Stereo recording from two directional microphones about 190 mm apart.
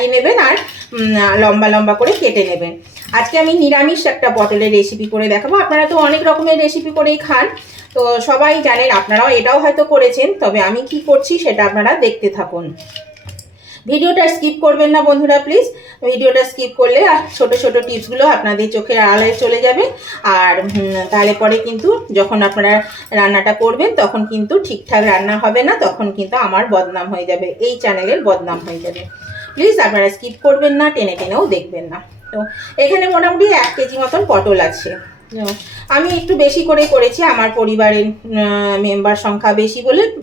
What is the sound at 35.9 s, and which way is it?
A woman's voice, 20° right (ahead or behind).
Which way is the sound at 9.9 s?
20° right (ahead or behind).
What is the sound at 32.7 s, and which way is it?
A woman's voice, 15° right (ahead or behind).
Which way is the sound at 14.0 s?
15° right (ahead or behind).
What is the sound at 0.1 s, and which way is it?
Speech, 15° right (ahead or behind).